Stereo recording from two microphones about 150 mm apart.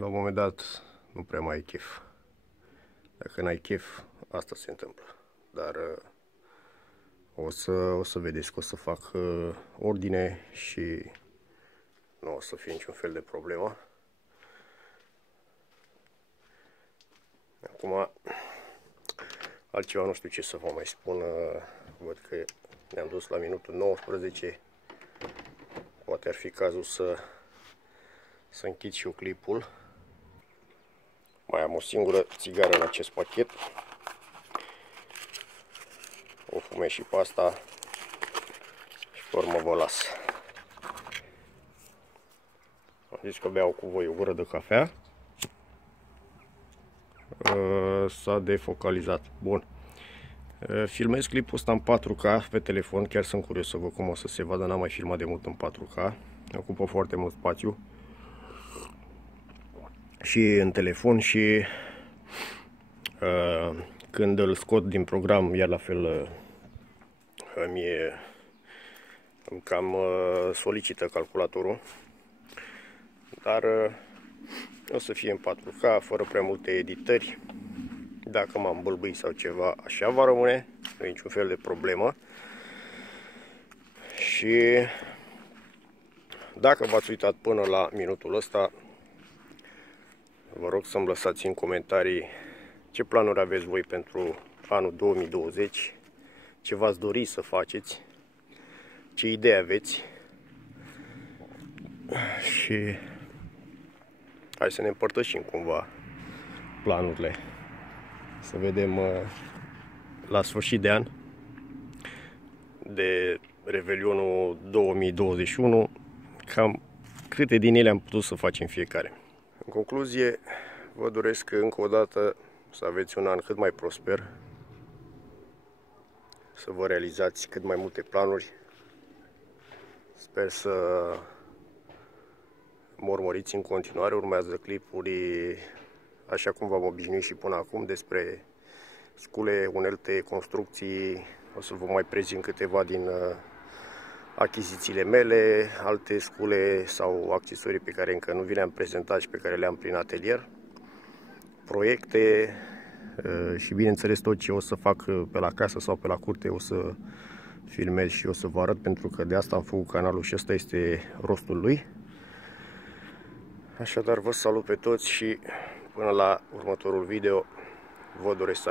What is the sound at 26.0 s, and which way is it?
Speech, 15° right (ahead or behind).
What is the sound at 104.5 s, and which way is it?
Speech, centre (ahead or behind).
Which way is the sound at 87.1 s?
25° left (ahead or behind).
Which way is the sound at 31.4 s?
Centre (ahead or behind).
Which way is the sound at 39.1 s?
Centre (ahead or behind).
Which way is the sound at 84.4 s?
20° left (ahead or behind).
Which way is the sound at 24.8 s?
35° right (ahead or behind).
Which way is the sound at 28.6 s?
10° right (ahead or behind).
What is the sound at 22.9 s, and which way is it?
Speech, 15° right (ahead or behind).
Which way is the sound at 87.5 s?
5° left (ahead or behind).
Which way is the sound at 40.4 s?
Centre (ahead or behind).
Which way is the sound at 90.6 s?
10° left (ahead or behind).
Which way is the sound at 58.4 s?
5° left (ahead or behind).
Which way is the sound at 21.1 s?
25° right (ahead or behind).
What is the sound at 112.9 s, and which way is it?
Speech, centre (ahead or behind).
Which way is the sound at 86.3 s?
30° left (ahead or behind).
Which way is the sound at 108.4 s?
25° left (ahead or behind).